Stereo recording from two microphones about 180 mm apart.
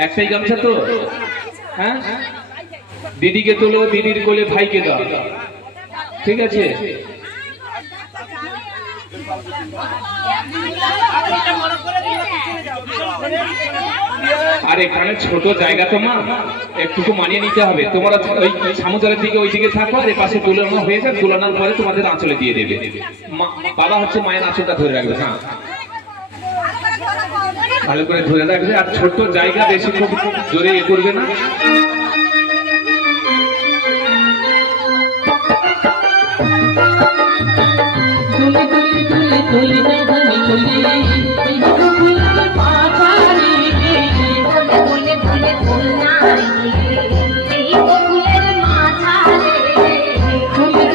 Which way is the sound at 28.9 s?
75° right (ahead or behind).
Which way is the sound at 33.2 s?
75° right (ahead or behind).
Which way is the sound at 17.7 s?
70° right (ahead or behind).